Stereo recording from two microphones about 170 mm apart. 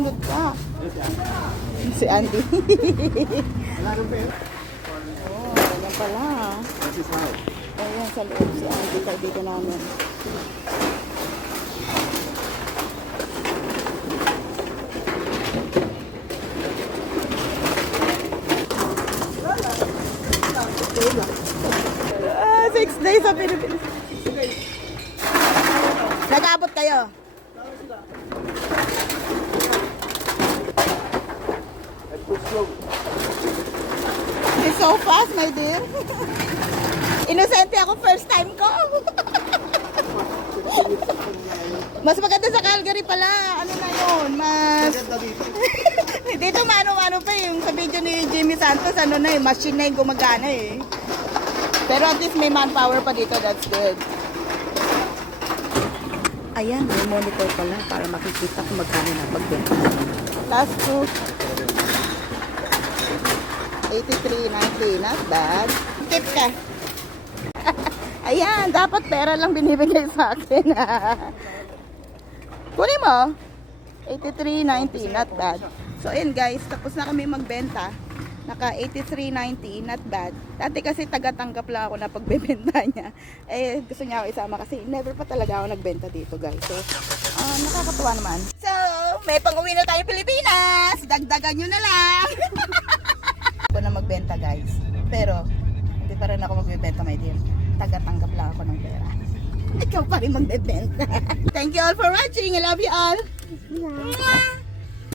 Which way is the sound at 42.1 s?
45° right (ahead or behind).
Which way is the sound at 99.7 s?
15° right (ahead or behind).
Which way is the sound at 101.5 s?
10° right (ahead or behind).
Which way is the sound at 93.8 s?
20° right (ahead or behind).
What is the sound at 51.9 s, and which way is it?
Speech, 35° right (ahead or behind).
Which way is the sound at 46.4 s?
45° right (ahead or behind).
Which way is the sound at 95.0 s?
20° right (ahead or behind).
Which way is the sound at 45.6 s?
50° right (ahead or behind).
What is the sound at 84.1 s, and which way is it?
Speech, 5° right (ahead or behind).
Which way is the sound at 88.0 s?
15° right (ahead or behind).